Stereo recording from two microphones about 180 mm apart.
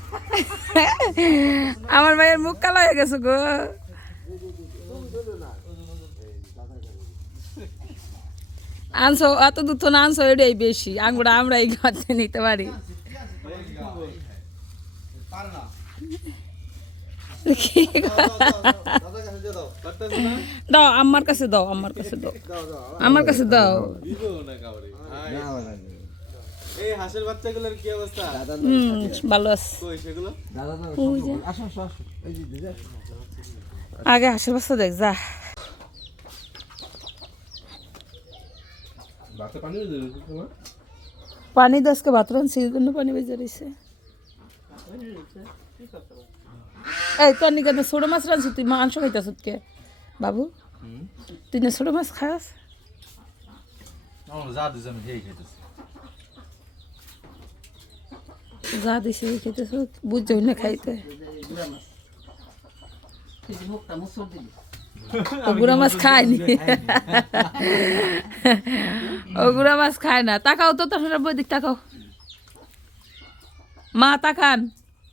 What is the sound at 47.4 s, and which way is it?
Speech, 30° left (ahead or behind).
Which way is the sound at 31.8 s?
45° left (ahead or behind).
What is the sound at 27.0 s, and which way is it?
Speech, 15° right (ahead or behind).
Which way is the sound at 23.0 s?
60° left (ahead or behind).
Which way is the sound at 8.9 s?
25° left (ahead or behind).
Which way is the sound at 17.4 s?
35° left (ahead or behind).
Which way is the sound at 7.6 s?
5° left (ahead or behind).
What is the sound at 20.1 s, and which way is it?
Speech, 30° left (ahead or behind).